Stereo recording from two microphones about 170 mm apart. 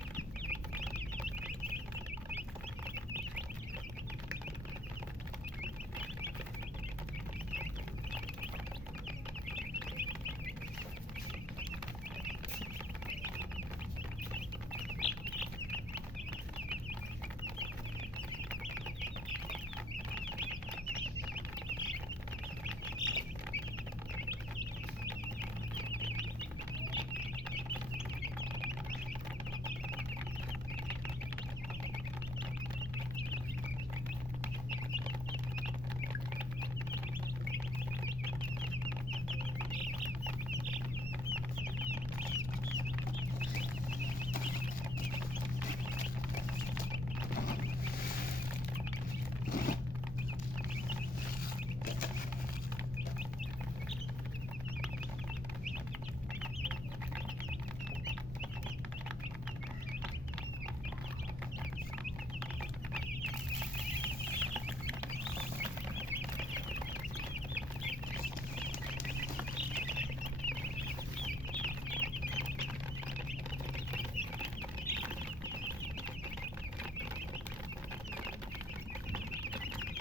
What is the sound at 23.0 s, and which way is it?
Duck, 25° left (ahead or behind).